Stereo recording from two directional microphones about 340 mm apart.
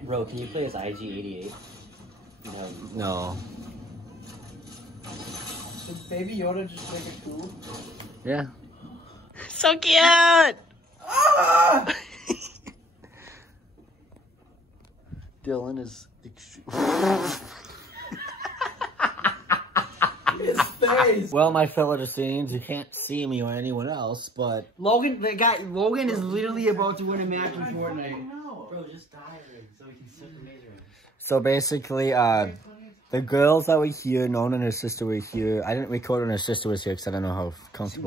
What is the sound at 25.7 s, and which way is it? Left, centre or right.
A man's voice, centre.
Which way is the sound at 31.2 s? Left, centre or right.
Centre.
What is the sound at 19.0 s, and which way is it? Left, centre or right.
Speech, centre.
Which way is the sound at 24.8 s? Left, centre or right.
Left.